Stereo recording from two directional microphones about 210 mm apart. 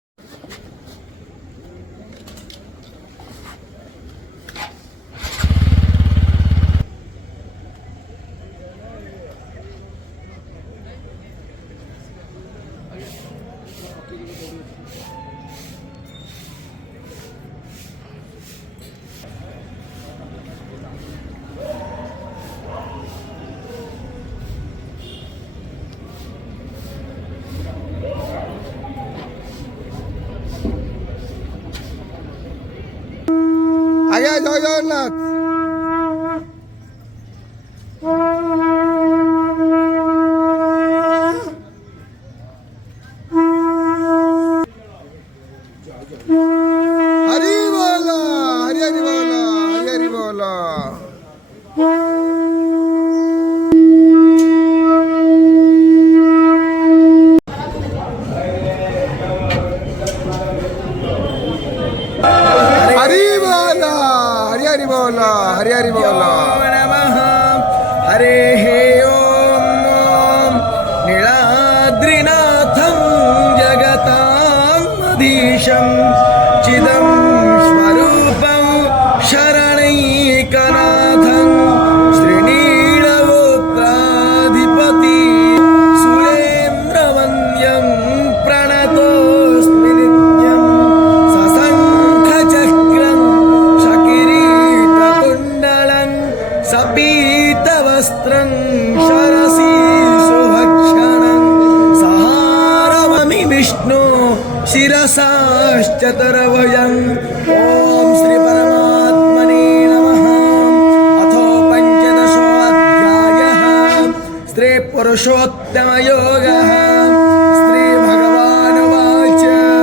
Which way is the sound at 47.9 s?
5° left (ahead or behind).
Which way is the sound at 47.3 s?
5° left (ahead or behind).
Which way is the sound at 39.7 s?
5° left (ahead or behind).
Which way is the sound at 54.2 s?
20° right (ahead or behind).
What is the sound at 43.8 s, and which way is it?
Shofar, 10° right (ahead or behind).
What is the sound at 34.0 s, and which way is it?
A man's voice, centre (ahead or behind).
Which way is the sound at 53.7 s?
Centre (ahead or behind).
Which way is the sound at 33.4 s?
40° left (ahead or behind).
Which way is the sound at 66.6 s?
55° left (ahead or behind).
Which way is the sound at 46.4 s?
30° left (ahead or behind).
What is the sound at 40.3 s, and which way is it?
Shofar, 10° right (ahead or behind).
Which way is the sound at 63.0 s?
5° left (ahead or behind).